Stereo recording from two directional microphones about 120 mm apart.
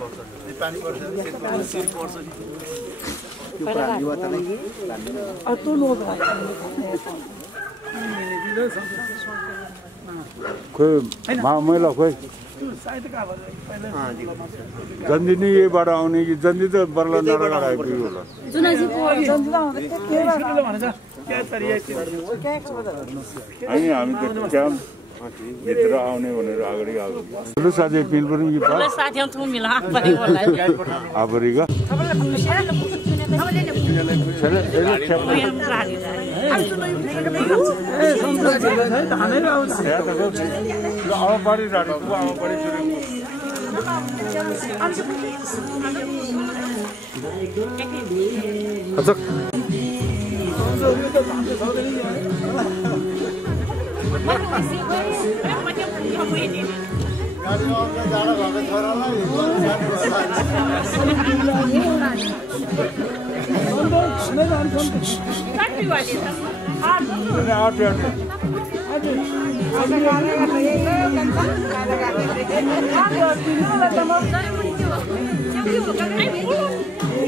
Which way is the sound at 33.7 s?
30° left (ahead or behind).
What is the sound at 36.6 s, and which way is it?
Speech, 10° left (ahead or behind).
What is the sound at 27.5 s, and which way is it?
Speech, 35° right (ahead or behind).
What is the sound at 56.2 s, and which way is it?
Speech, 10° right (ahead or behind).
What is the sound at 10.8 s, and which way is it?
Speech, 35° right (ahead or behind).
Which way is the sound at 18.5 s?
30° left (ahead or behind).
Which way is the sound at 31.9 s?
30° left (ahead or behind).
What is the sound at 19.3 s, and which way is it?
A man's voice, 30° left (ahead or behind).